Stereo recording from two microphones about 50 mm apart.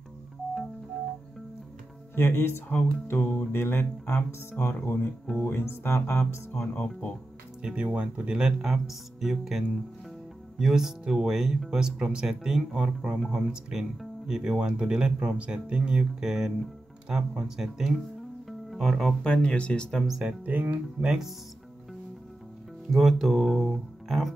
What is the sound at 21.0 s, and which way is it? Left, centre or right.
Speech, centre.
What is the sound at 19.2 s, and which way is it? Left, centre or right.
Speech, centre.